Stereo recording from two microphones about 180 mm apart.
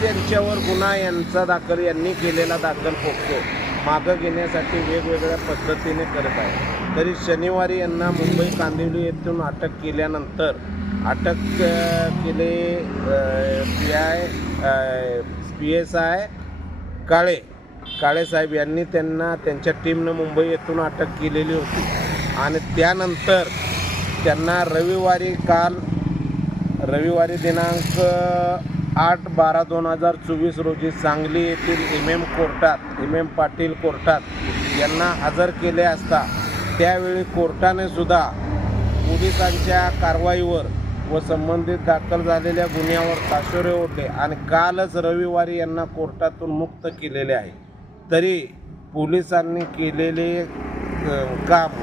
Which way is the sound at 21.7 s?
55° right (ahead or behind).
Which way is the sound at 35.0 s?
10° right (ahead or behind).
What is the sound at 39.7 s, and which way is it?
Speech, 10° right (ahead or behind).